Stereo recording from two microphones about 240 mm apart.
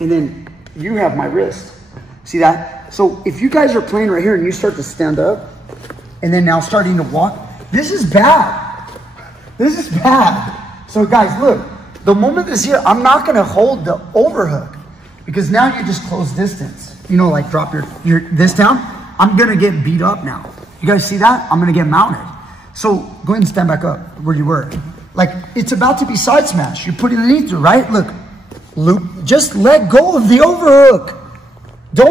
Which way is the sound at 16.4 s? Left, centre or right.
Centre.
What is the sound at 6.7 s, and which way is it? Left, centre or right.
Speech, centre.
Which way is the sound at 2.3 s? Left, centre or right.
Centre.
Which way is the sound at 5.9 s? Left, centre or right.
Centre.